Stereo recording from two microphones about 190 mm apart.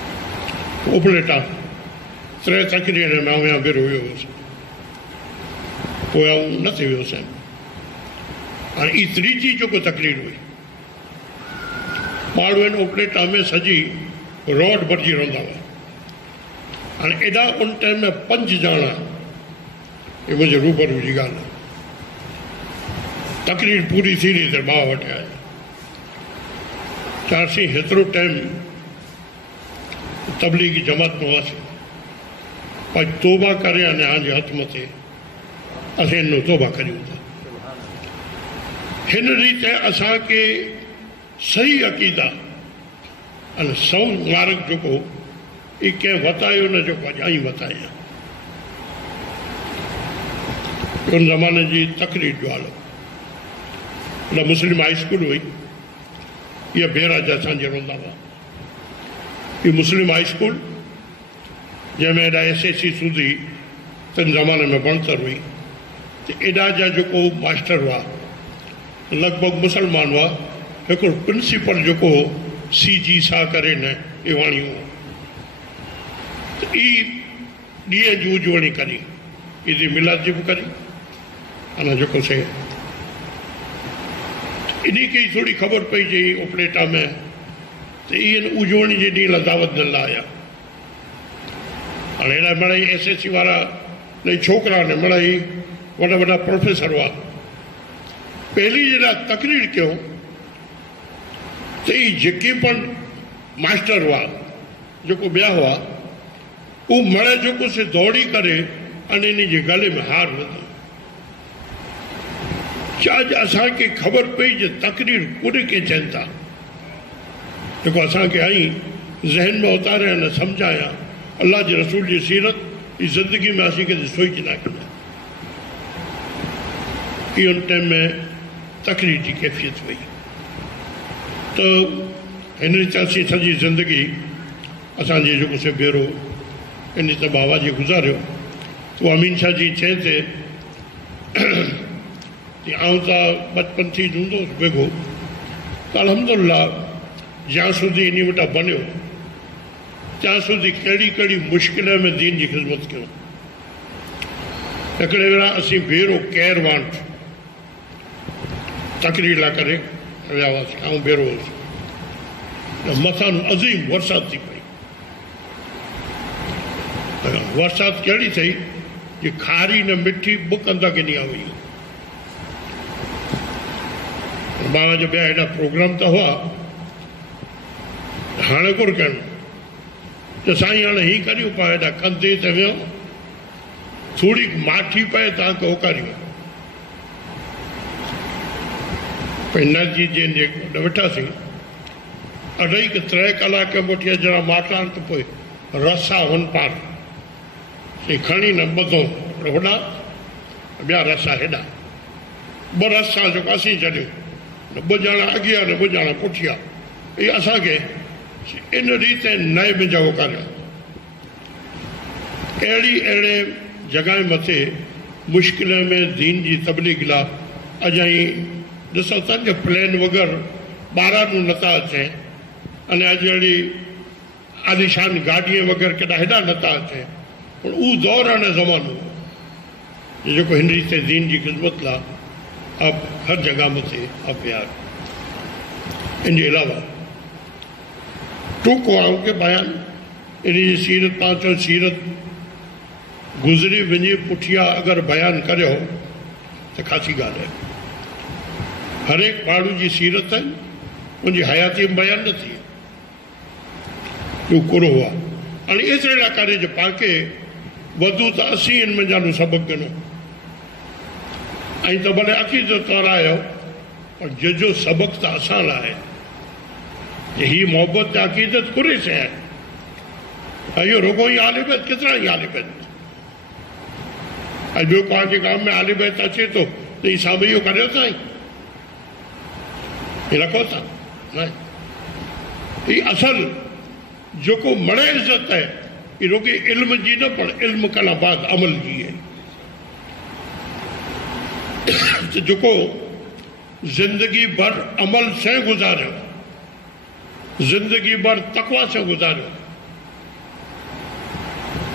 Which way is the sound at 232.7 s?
55° left (ahead or behind).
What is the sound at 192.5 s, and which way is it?
A man's voice, 55° left (ahead or behind).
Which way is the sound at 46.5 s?
55° left (ahead or behind).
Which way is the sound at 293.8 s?
55° left (ahead or behind).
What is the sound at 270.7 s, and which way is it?
A man's voice, 55° left (ahead or behind).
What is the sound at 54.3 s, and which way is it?
A man's voice, 55° left (ahead or behind).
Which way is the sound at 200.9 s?
55° left (ahead or behind).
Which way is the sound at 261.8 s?
55° left (ahead or behind).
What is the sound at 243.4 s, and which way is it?
A man's voice, 55° left (ahead or behind).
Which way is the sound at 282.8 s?
55° left (ahead or behind).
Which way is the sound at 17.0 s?
55° left (ahead or behind).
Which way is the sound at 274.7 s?
55° left (ahead or behind).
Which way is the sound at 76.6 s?
55° left (ahead or behind).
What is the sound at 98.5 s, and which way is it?
A man's voice, 55° left (ahead or behind).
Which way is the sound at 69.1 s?
55° left (ahead or behind).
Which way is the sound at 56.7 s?
55° left (ahead or behind).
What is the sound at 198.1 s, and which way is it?
A man's voice, 55° left (ahead or behind).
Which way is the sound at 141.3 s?
55° left (ahead or behind).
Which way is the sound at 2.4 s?
55° left (ahead or behind).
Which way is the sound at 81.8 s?
55° left (ahead or behind).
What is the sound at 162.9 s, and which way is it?
A man's voice, 55° left (ahead or behind).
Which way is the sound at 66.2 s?
55° left (ahead or behind).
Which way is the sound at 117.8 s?
55° left (ahead or behind).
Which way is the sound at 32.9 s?
55° left (ahead or behind).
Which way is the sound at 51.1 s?
55° left (ahead or behind).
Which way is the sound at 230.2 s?
55° left (ahead or behind).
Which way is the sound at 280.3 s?
55° left (ahead or behind).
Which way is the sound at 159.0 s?
55° left (ahead or behind).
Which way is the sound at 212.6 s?
55° left (ahead or behind).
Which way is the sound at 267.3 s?
55° left (ahead or behind).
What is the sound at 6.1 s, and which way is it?
A man's voice, 55° left (ahead or behind).